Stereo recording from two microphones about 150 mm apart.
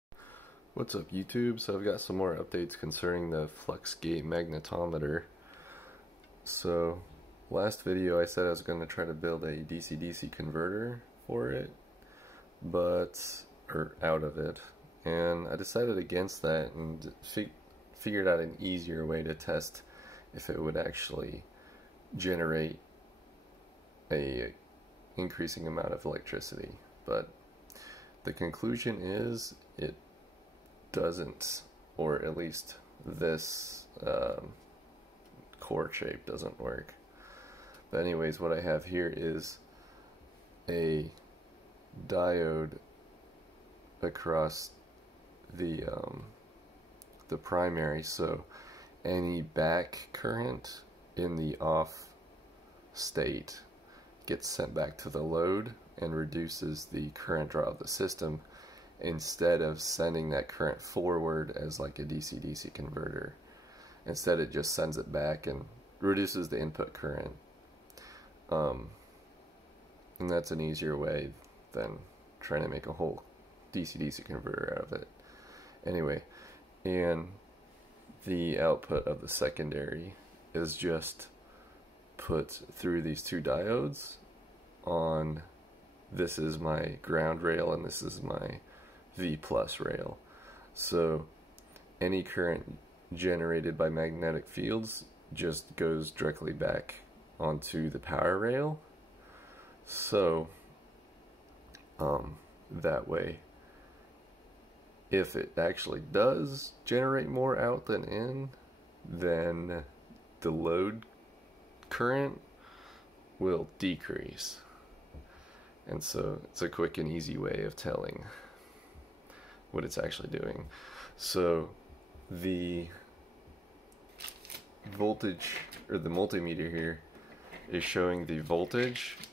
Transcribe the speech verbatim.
What's up YouTube? So I've got some more updates concerning the FluxGate magnetometer. So last video I said I was going to try to build a D C D C converter for it, but or out of it, and I decided against that and fig figured out an easier way to test if it would actually generate a increasing amount of electricity. But the conclusion is it doesn't, or at least this um, core shape doesn't work. But anyways, what I have here is a diode across the um, the primary, so any back current in the off state gets sent back to the load and reduces the current draw of the system, instead of sending that current forward as like a D C D C converter. Instead it just sends it back and reduces the input current. Um, and that's an easier way than trying to make a whole D C D C converter out of it. Anyway, and the output of the secondary is just put through these two diodes on, this is my ground rail and this is my V plus rail. So any current generated by magnetic fields just goes directly back onto the power rail. So um, that way, if it actually does generate more out than in, then the load current will decrease. And so it's a quick and easy way of telling what it's actually doing. So the voltage, or the multimeter here, is showing the voltage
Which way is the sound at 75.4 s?
25° right (ahead or behind).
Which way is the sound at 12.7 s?
20° right (ahead or behind).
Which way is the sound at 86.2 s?
15° right (ahead or behind).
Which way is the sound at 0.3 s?
10° left (ahead or behind).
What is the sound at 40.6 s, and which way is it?
Speech, 25° right (ahead or behind).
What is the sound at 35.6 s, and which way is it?
Speech, 15° right (ahead or behind).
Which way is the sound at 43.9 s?
25° right (ahead or behind).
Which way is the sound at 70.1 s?
25° right (ahead or behind).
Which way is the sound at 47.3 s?
20° right (ahead or behind).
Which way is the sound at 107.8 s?
20° right (ahead or behind).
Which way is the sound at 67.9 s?
25° right (ahead or behind).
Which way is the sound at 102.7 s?
20° right (ahead or behind).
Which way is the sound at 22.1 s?
20° right (ahead or behind).